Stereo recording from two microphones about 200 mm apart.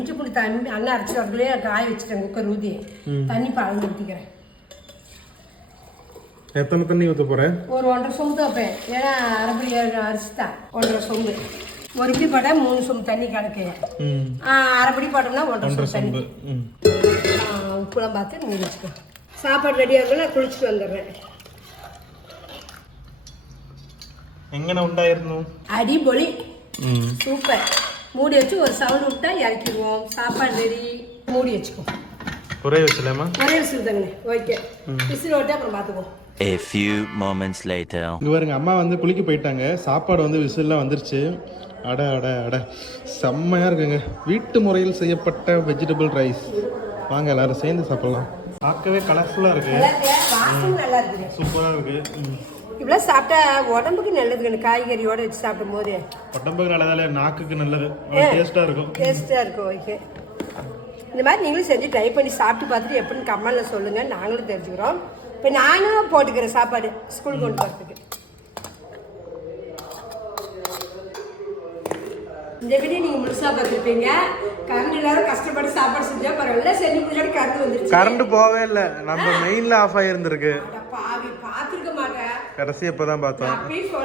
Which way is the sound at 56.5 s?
10° right (ahead or behind).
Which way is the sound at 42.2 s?
5° left (ahead or behind).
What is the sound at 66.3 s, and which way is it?
Speech, 25° right (ahead or behind).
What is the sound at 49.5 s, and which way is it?
A woman's voice, 10° right (ahead or behind).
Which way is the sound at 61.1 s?
10° right (ahead or behind).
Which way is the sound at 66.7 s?
10° right (ahead or behind).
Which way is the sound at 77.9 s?
10° left (ahead or behind).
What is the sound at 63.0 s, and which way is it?
A woman's voice, 10° right (ahead or behind).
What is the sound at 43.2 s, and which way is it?
A man's voice, 25° right (ahead or behind).